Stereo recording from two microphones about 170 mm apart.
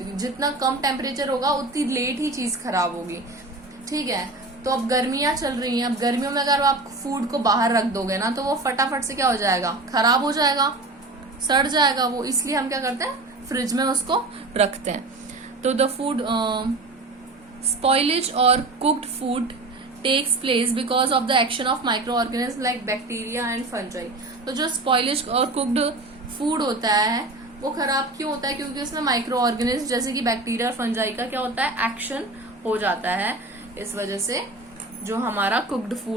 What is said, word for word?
जितना कम टेम्परेचर होगा उतनी लेट ही चीज खराब होगी, ठीक है। तो अब गर्मियां चल रही हैं, अब गर्मियों में अगर आप फूड को बाहर रख दोगे ना तो वो फटाफट से क्या हो जाएगा, खराब हो जाएगा, सड़ जाएगा वो। इसलिए हम क्या करते हैं, फ्रिज में उसको रखते हैं। तो द फूड स्पॉइलेज और cooked food takes place because of the action of micro organism like bacteria and fungi. तो जो स्पॉइलेज और कुक्ड फूड होता है वो खराब क्यों होता है, क्योंकि उसमें माइक्रो ऑर्गेनिज्म जैसे कि बैक्टीरिया और फंजाई का क्या होता है, एक्शन हो जाता है। इस वजह से जो हमारा कुक्ड फूड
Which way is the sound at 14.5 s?
40° right (ahead or behind).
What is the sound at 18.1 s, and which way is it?
A woman's voice, 35° right (ahead or behind).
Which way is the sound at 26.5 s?
25° right (ahead or behind).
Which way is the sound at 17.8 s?
35° right (ahead or behind).